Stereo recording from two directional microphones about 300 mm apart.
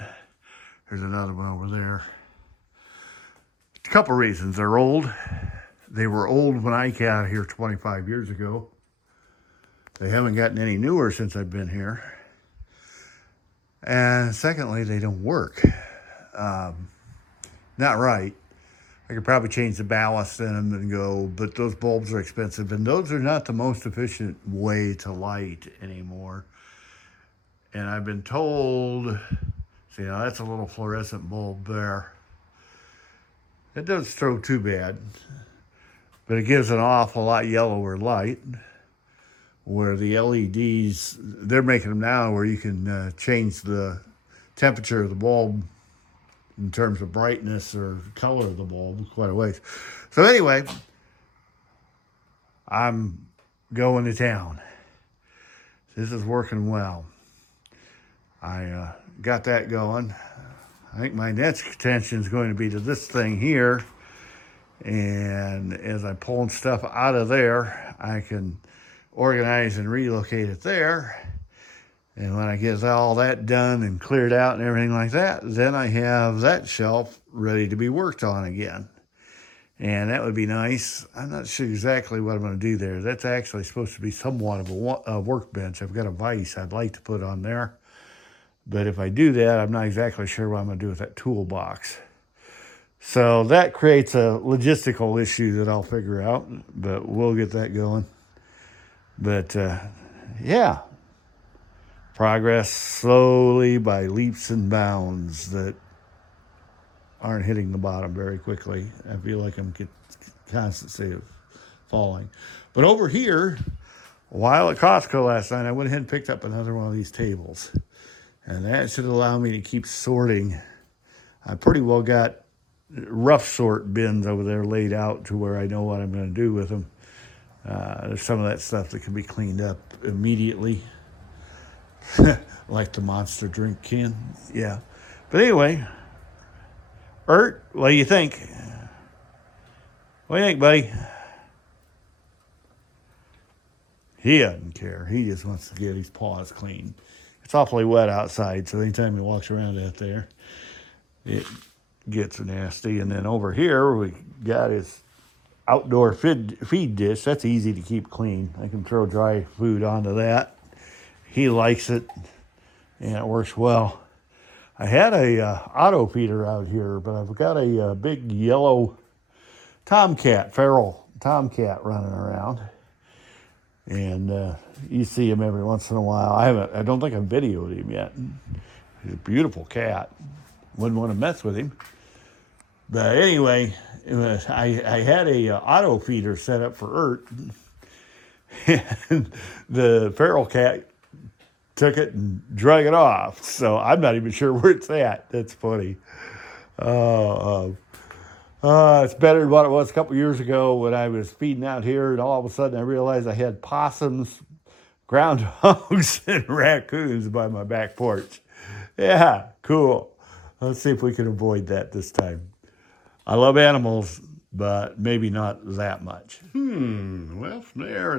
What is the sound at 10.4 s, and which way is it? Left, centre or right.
Speech, centre.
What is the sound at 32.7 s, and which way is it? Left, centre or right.
Snort, centre.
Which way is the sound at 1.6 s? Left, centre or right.
Centre.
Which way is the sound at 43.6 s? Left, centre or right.
Centre.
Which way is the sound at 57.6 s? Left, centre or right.
Centre.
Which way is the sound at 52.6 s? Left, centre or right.
Centre.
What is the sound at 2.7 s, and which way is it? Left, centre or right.
Snort, centre.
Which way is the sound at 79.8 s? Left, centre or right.
Centre.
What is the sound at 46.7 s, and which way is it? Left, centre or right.
Speech, centre.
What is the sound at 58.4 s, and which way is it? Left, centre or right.
Speech, centre.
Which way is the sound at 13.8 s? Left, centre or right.
Centre.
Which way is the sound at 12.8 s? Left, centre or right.
Centre.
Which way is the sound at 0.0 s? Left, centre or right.
Centre.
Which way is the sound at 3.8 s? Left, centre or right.
Centre.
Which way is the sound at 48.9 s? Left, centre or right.
Centre.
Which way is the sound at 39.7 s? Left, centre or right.
Centre.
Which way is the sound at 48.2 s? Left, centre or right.
Left.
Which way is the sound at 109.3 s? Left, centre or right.
Centre.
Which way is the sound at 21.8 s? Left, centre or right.
Centre.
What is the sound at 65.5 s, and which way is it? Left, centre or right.
Speech, centre.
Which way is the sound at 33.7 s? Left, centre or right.
Centre.